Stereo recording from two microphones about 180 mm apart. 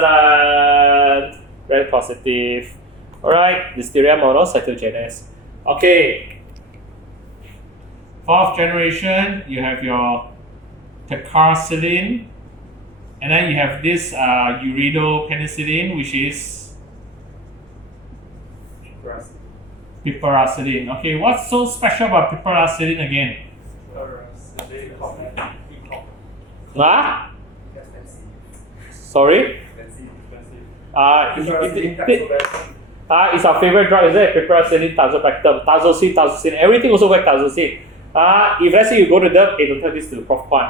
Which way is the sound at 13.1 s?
40° right (ahead or behind).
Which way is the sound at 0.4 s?
35° right (ahead or behind).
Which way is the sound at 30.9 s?
40° right (ahead or behind).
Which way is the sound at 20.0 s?
35° right (ahead or behind).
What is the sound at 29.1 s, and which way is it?
Speech, 40° right (ahead or behind).